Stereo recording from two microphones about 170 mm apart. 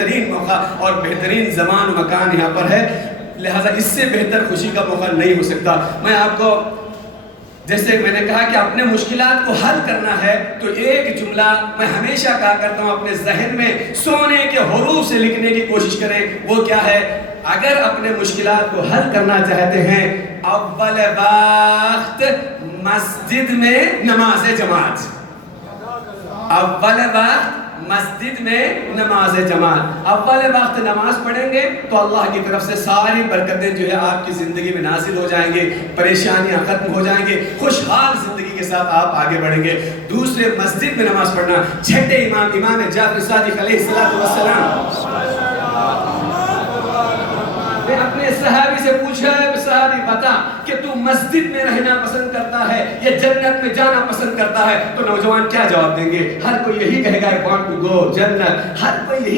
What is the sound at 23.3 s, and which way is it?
A man's voice, 65° right (ahead or behind).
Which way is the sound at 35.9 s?
60° right (ahead or behind).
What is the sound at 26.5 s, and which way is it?
A man's voice, 65° right (ahead or behind).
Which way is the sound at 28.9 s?
65° right (ahead or behind).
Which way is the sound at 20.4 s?
60° right (ahead or behind).